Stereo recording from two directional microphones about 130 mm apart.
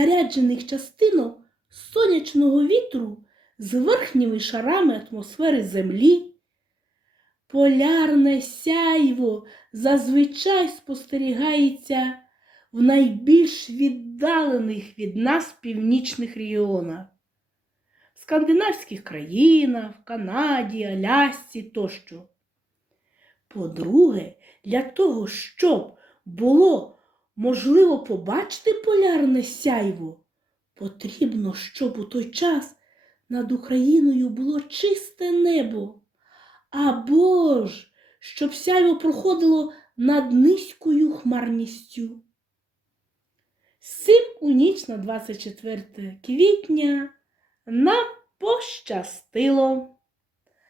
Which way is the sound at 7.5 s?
35° right (ahead or behind).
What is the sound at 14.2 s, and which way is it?
A woman's voice, 10° right (ahead or behind).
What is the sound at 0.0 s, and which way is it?
Speech, 35° right (ahead or behind).